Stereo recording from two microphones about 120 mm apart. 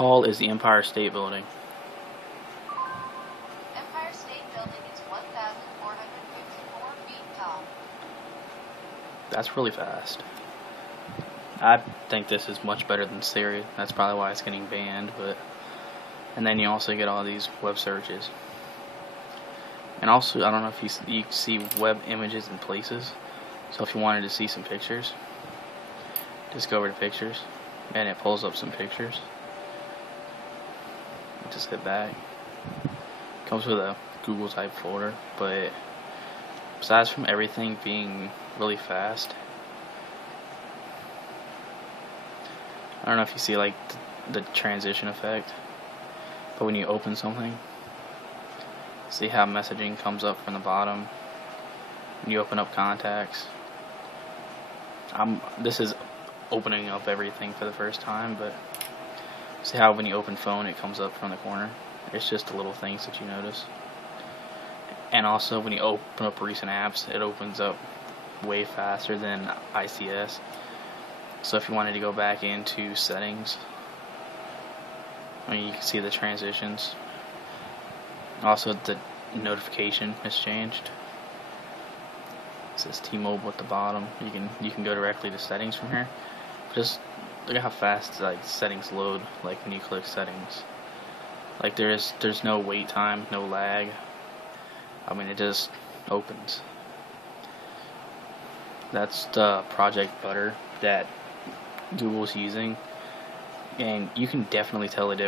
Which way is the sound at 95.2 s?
35° right (ahead or behind).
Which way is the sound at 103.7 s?
40° right (ahead or behind).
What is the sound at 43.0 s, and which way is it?
Speech, 35° right (ahead or behind).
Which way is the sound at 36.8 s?
35° right (ahead or behind).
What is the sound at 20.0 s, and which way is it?
Speech, 40° right (ahead or behind).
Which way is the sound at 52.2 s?
35° right (ahead or behind).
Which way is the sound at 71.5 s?
35° right (ahead or behind).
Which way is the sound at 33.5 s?
40° right (ahead or behind).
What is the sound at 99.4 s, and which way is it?
Speech, 35° right (ahead or behind).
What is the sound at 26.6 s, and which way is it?
Speech, 35° right (ahead or behind).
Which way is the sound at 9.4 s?
35° right (ahead or behind).